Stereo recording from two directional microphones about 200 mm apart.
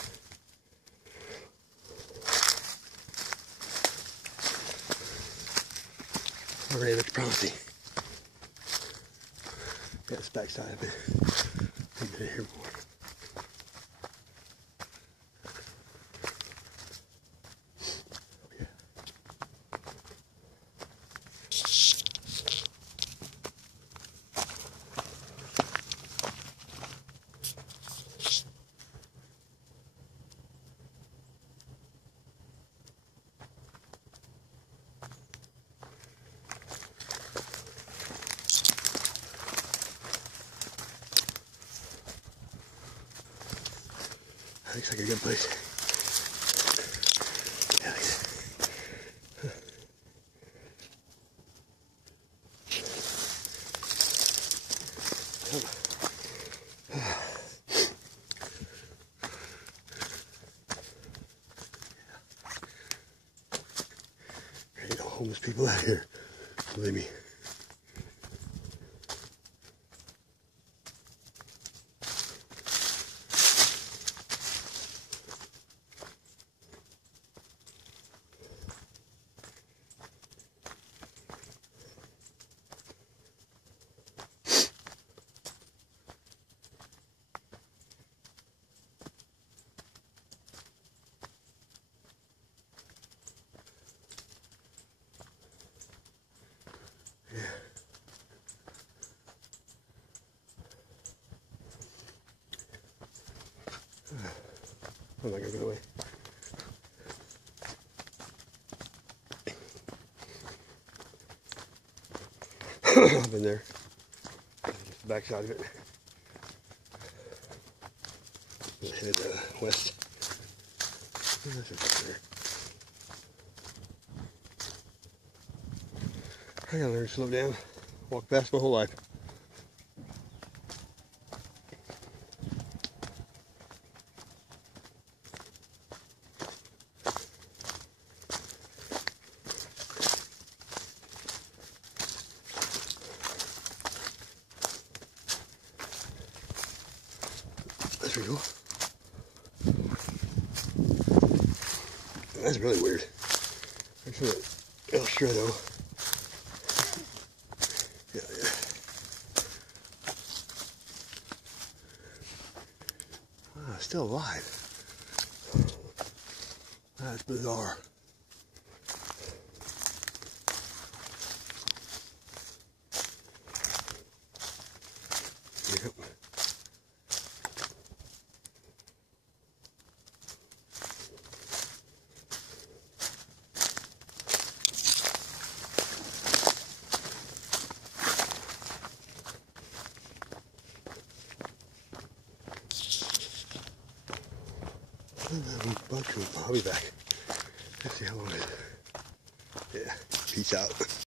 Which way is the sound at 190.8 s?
Centre (ahead or behind).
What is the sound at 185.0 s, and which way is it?
Walk, 5° right (ahead or behind).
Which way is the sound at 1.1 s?
10° left (ahead or behind).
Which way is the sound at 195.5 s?
5° right (ahead or behind).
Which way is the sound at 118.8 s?
20° left (ahead or behind).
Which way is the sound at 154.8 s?
5° left (ahead or behind).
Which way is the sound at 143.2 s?
Centre (ahead or behind).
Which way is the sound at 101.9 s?
15° left (ahead or behind).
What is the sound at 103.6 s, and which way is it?
Dog, 5° left (ahead or behind).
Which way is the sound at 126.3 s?
5° left (ahead or behind).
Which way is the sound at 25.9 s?
5° left (ahead or behind).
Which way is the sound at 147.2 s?
5° right (ahead or behind).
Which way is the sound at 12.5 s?
Centre (ahead or behind).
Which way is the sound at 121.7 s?
5° left (ahead or behind).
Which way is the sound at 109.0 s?
Centre (ahead or behind).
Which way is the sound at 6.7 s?
5° right (ahead or behind).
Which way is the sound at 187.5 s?
Centre (ahead or behind).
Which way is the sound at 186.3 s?
5° left (ahead or behind).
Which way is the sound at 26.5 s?
5° right (ahead or behind).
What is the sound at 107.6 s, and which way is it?
Horse, 5° right (ahead or behind).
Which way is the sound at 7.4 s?
5° left (ahead or behind).